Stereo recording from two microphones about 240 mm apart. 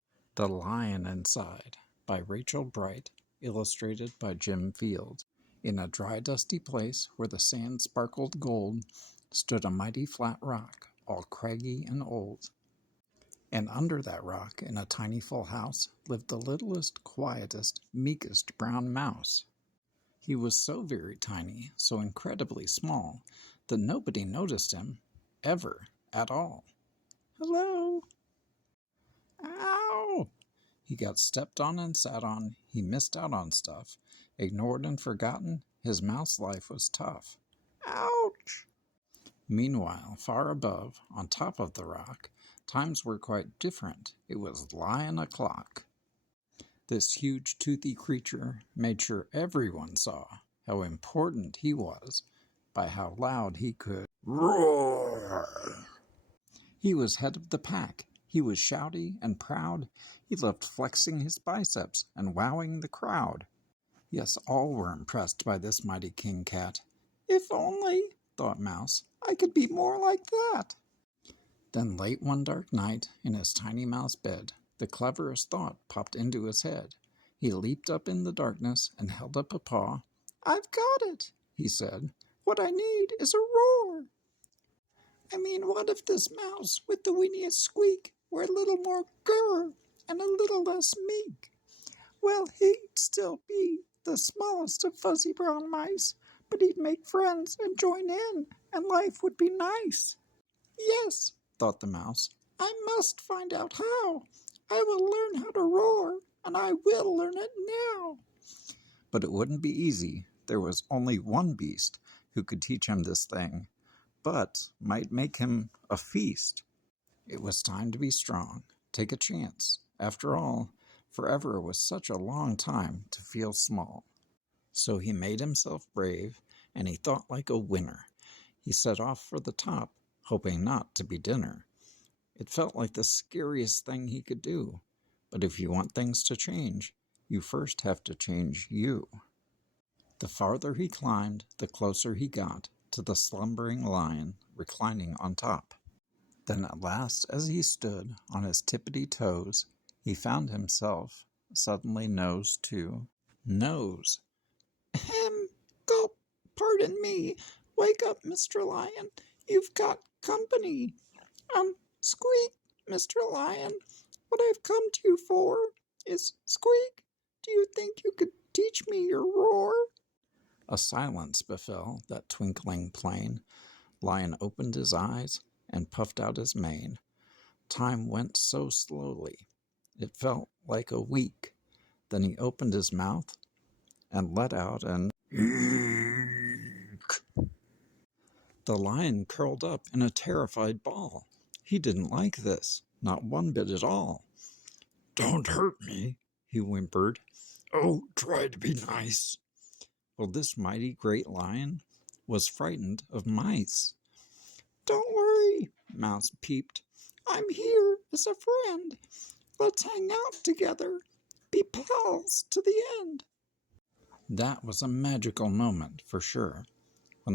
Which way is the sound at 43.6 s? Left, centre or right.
Left.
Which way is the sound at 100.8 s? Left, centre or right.
Centre.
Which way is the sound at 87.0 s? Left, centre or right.
Left.